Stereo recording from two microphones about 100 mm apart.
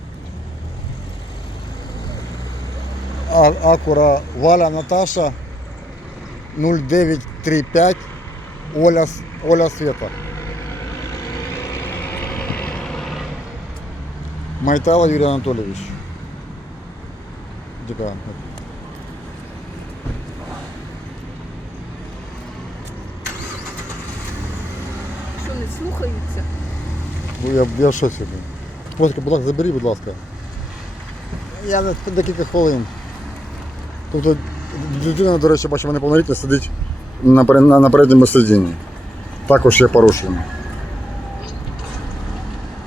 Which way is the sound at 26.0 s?
25° left (ahead or behind).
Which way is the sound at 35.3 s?
35° left (ahead or behind).